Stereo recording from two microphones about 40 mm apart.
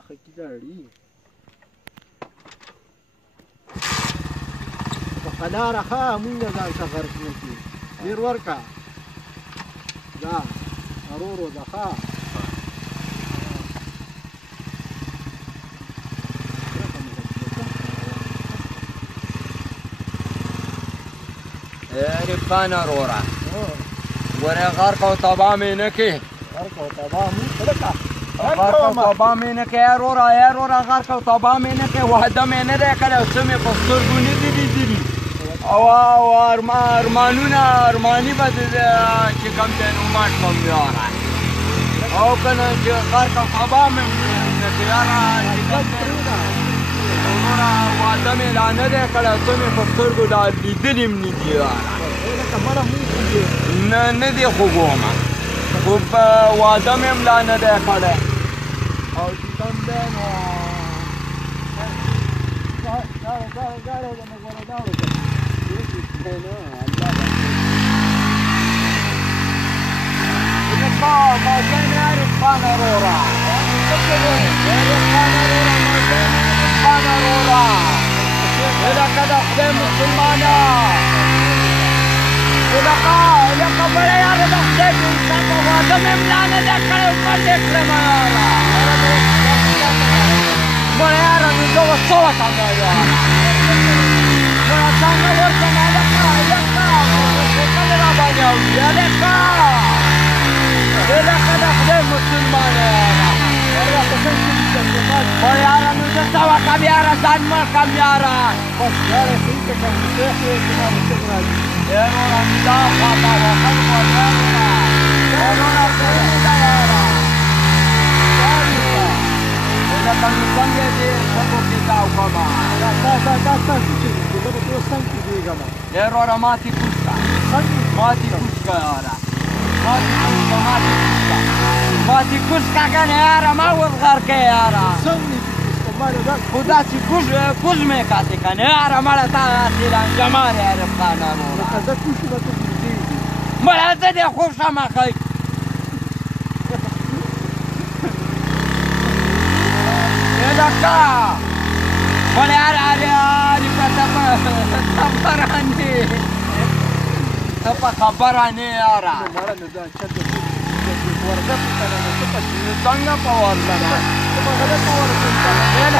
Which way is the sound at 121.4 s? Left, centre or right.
Centre.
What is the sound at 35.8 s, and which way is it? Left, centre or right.
Speech, left.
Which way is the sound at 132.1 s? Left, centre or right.
Left.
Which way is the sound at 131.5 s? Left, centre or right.
Left.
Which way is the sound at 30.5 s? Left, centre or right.
Left.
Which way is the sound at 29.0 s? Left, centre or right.
Left.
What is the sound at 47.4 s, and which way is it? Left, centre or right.
Vehicle, centre.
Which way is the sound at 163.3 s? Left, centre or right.
Centre.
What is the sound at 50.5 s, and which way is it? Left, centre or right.
Speech, centre.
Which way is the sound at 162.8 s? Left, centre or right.
Left.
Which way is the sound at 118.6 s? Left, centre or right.
Left.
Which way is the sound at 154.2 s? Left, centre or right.
Centre.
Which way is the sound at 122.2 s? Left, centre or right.
Left.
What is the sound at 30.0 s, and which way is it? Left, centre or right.
Speech, left.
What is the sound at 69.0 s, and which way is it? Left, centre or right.
Motorcycle, centre.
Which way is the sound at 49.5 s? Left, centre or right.
Left.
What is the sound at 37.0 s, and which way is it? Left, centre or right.
Speech, centre.